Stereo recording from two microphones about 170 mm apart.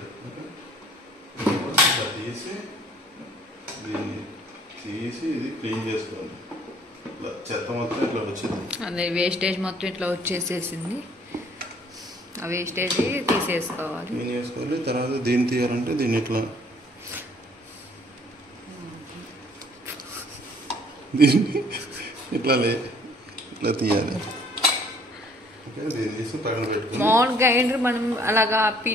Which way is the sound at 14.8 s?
70° right (ahead or behind).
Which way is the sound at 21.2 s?
70° right (ahead or behind).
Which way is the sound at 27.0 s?
15° right (ahead or behind).